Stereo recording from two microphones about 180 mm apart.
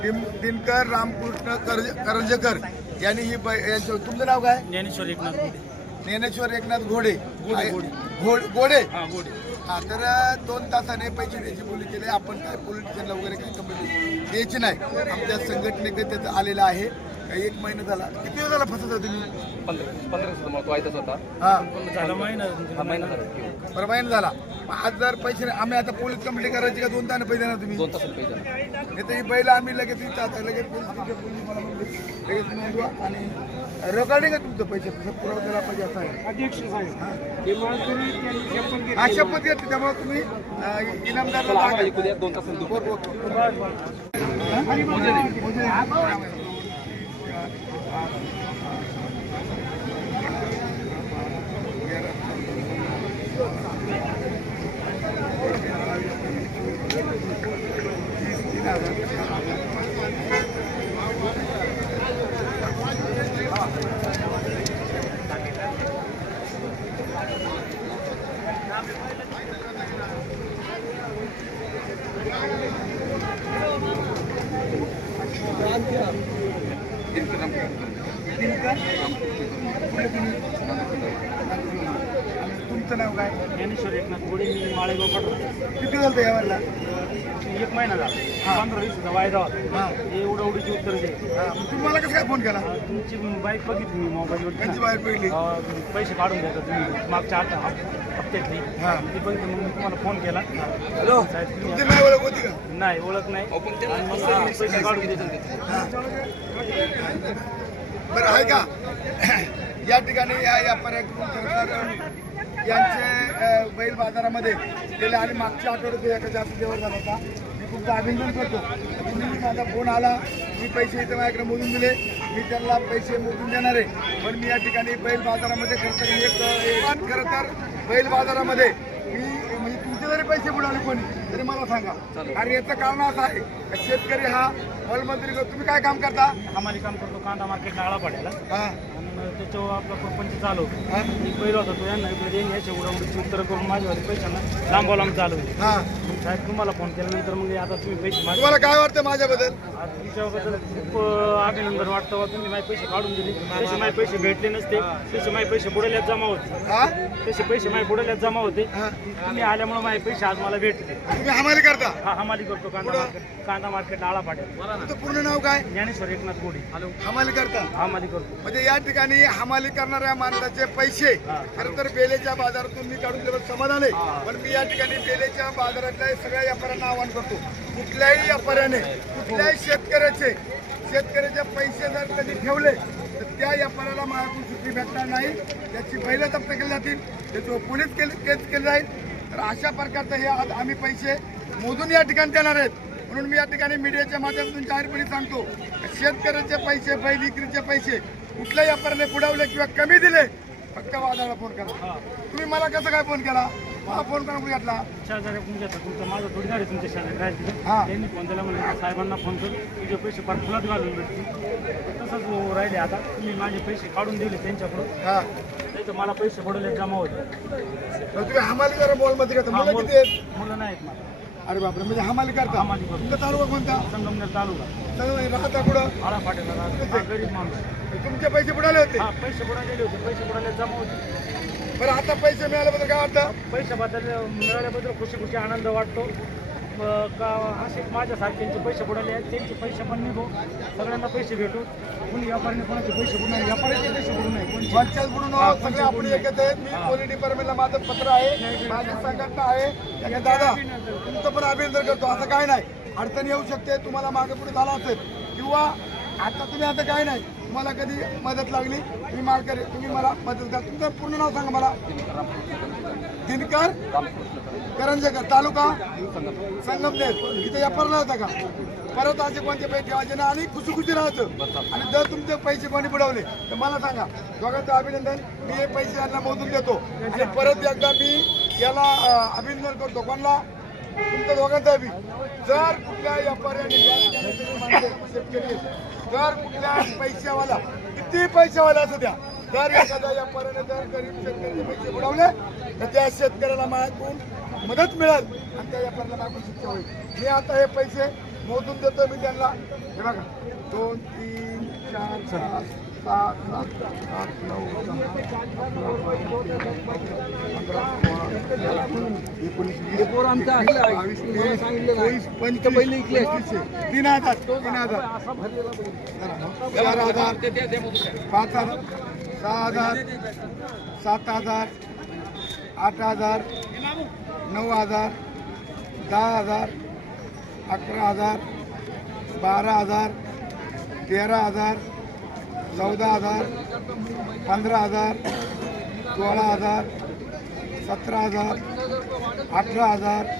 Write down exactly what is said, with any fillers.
दिनकर रामकृष्ण करंजकर यांनी ही तुमचं नाव काय? ज्ञानेश्वर एकनाथ घोडे. ज्ञानेश्वर एकनाथ घोडे घोडे हा. तर दोन तासाने पैसे द्यायची बोली केली. आपण काय पोलीस स्टेशनला वगैरे काही कंप्लेंट द्यायची नाही. आमच्या संघटनेकडे त्याचं आलेलं आहे. एक महिना झाला. किती दिवस झाला फसत होता तुम्ही? पंधरा होता हा महिना महिना बरं महिना झाला. आज जर पैसे आम्ही आता पोलीस कंप्लेंट करायची का दोन तास पैसे देणार तुम्ही? दोन तास पैसे देणार. नाही तर ही बैल आम्ही लगेच लगेच लगेच नोंदवा आणि रेकॉर्डिंग आहे तुमचं पैसे पुरावा केला पाहिजे असं आहे. अध्यक्ष हा शपथ घेतली त्यामुळे तुम्ही इनामदार दोन तास तुमचं नाव काय? ज्ञानेश्वर एकनाथ घोडे. मी माळेगाव पटरा. किती झालं यावरला? एक महिना झाला. पंधरा दिवसाचा वायदा होता. हे उडाउडीची उत्तर दे. तुम्हाला कसं काय फोन केला? तुमची बाईक बघितली मी मोबाईलवर. त्यांची बाईक पहिली पैसे काढून घ्यायचा तुम्ही मागच्या आठ हप्त्यातली ती पण मग तुम्हाला फोन केला. हॅलो तुमची नाही ओळख होती का? नाही ओळख नाही. पैसे काढून द्यायचं बरं आहे का? या ठिकाणी या या पर्यटक यांचे बैल बाजारामध्ये गेले आणि मागच्या आठवड्यात एका जास्त व्यवहार झाला होता. मी तुमचं अभिनंदन करतो. तुम्ही माझा फोन आला. मी पैसे इथं माझ्याकडे मोजून दिले. मी त्यांना पैसे मोजून देणार आहे. पण मी या ठिकाणी बैल बाजारामध्ये खरं तर एक खरं तर बैल बाजारामध्ये मी म्हणजे तुमचे जरी पैसे बुडाले कोणी तरी मला सांगा. कारण याचं कारण असं आहे शेतकरी हा मलमंत्री. तुम्ही काय काम करता? आम्हाला काम करतो कांदा मार्केट आळा पाड्याला. हा त्याच्यावर आपला प्रपंच चालू मी पहिला होता तो यांना याच्या उडाउडीची उत्तर करून माझ्यावर पैशांना लांब लांब चालू हा साहेब तुम्हाला फोन केल्यानंतर मग आता तुम्ही पैसे माग तुम्हाला काय वाटतं माझ्याबद्दल? तुमच्याबद्दल खूप अभिनंदन वाटतं बा. तुम्ही माझे पैसे काढून दिले. तसे माझे पैसे भेटले नसते. तसे माझे पैसे बुडाल्यात जमा होते. तसे पैसे माझे बुडाल्यात जमा होते. तुम्ही आल्यामुळे माझे पैसे आज मला भेटले. तुम्ही हमाली करता? हा हमाली करतो कांदा मार्केट कांदा मार्केट आळा पाड्या. तुमचं पूर्ण नाव काय? ज्ञानेश्वर एकनाथ घोडे. हमाली करता? हमाली करतो. म्हणजे या ठिकाणी हमाली करणाऱ्या माणसाचे पैसे खरं तर बेलेच्या बाजारातून मी काढून दिल्यावर समाधान आहे. पण मी या ठिकाणी बेलेच्या बाजारातल्या सगळ्या व्यापाऱ्यांना आवाहन करतो कुठल्याही व्यापाऱ्याने कुठल्याही शेतकऱ्याचे शेतकऱ्याचे पैसे जर कधी ठेवले तर त्या व्यापाऱ्याला माझ्याकडून सुट्टी भेटणार नाही. त्याची बैल जप्त केली जातील, त्याच्यावर पोलीस केले केस केले जाईल. तर अशा प्रकारचं हे आज आम्ही पैसे मोजून या ठिकाणी देणार आहेत. म्हणून मी या ठिकाणी मीडियाच्या माध्यमातून जाहीरपणे सांगतो, शेतकऱ्याचे पैसे बैल विक्रीचे पैसे कुठल्याही व्यापाऱ्याने बुडवले किंवा कमी दिले फक्त वादाला फोन करा. तुम्ही मला कसं काय फोन केला? मला फोन करून घेतला शेजारी घेतला तुमचा माझा थोडी गाडी तुमच्या शेजारी राहिली. त्यांनी फोन दिला म्हणजे साहेबांना फोन करून तुझे पैसे फार फुलात घालून भेटतील. तसंच राहिले. आता तुम्ही माझे पैसे काढून दिले त्यांच्याकडून, तर मला पैसे पडले जमा होते. तुम्ही हमाली जरा बॉलमध्ये घेता मुलं किती आहेत? मुलं नाहीत मला. अरे बापरे, म्हणजे हमाली करता? हमाली करतो. तुमचा तालुका कोणता? संगमनेर तालुका. राहता कुठं? आळा पाटील. गरीब माणूस. तुमचे पैसे बुडाले होते? पैसे बुडालेले होते. पैसे बुडाले जमा होते. बरं, आता पैसे मिळाल्याबद्दल काय वाटतं? पैशाबद्दल मिळाल्याबद्दल खुशी खुशी आनंद वाटतो. का असे माझ्यासारख्यांचे पैसे बुडाले आहेत त्यांचे पैसे पण निघो, सगळ्यांना पैसे भेटू. कोणी व्यापाऱ्याने कोणाचे पैसे बुडू नये, व्यापाऱ्याचे पैसे बुडू नये, कोणच्याच बुडू नये. सगळे आपण एकच आहेत. मी पोलीस डिपार्टमेंटला माझं पत्र आहे, माझी संघटना आहे. दादा तुमचं पण अभिनंदन करतो. असं काय नाही, अडचण येऊ शकते, तुम्हाला मागे पुढे झाला असेल किंवा आता तुम्ही आता काय नाही, तुम्हाला कधी मदत लागली मी मालकरी तुम्ही मला मदत करा. तुमचं पूर्ण नाव सांगा मला. दिनकर करंजकर, तालुका संगमनेर. इथे व्यापारला होता का? परत असे कोणते पैसे ठेवायचे ना आणि खुशी खुशी राहायचं. आणि जर तुमचे पैसे कोणी बुडवले तर मला सांगा. दोघांचं अभिनंदन. मी हे पैसे यांना मोजून देतो आणि परत एकदा मी याला अभिनंदन करतो. कोणला? तुमच्या दोघांचा बी. जर कुठल्या व्यापाऱ्याने शेतकरी जर कुठल्या पैशावाला किती पैशावाला असं द्या, जर एखाद्या व्यापाऱ्याने जर गरीब शेतकऱ्याचे पैसे बुडवले तर त्या शेतकऱ्याला माझ्याकडून मदत मिळेल आणि त्या व्यापाऱ्याला माझ्याकडून शिक्षा होईल. मी आता हे पैसे मोजून देतो. मी त्यांना हे बघा दोन तीन चार सहा सात सात आठ नऊ दहा एकोणीस वीस पंचवीस तीन हजार तीन हजार चार हजार पाच हजार सहा हजार सात हजार आठ हजार नऊ हजार दहा हजार अकरा हजार बारा हजार तेरा हजार चौदा हजार पंधरा हजार सोळा हजार सतरा हजार अठरा हजार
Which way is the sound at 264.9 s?
30° left (ahead or behind).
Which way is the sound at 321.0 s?
20° left (ahead or behind).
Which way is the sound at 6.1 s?
5° right (ahead or behind).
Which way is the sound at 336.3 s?
20° left (ahead or behind).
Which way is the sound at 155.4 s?
10° left (ahead or behind).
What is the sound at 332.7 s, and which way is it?
Speech, 20° left (ahead or behind).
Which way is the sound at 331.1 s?
20° left (ahead or behind).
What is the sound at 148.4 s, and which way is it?
Speech, 30° left (ahead or behind).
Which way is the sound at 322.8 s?
20° left (ahead or behind).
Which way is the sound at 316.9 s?
20° left (ahead or behind).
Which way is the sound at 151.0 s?
15° right (ahead or behind).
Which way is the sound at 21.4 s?
5° right (ahead or behind).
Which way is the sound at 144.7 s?
10° left (ahead or behind).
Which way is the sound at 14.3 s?
Centre (ahead or behind).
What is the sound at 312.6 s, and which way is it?
A man's voice, 45° left (ahead or behind).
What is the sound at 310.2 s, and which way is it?
Speech, 55° left (ahead or behind).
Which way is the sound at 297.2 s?
15° left (ahead or behind).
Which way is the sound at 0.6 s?
15° left (ahead or behind).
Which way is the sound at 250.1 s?
15° left (ahead or behind).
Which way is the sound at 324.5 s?
20° left (ahead or behind).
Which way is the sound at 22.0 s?
5° left (ahead or behind).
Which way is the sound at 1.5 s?
Centre (ahead or behind).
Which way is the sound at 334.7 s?
20° left (ahead or behind).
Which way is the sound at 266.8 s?
10° left (ahead or behind).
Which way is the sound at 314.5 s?
20° left (ahead or behind).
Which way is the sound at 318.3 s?
15° left (ahead or behind).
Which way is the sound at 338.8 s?
30° right (ahead or behind).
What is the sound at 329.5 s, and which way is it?
Speech, 20° left (ahead or behind).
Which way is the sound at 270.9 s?
10° left (ahead or behind).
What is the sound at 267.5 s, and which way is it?
Speech, 35° left (ahead or behind).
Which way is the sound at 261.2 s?
15° left (ahead or behind).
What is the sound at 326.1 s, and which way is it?
Speech, 20° left (ahead or behind).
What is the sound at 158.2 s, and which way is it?
A man's voice, 10° left (ahead or behind).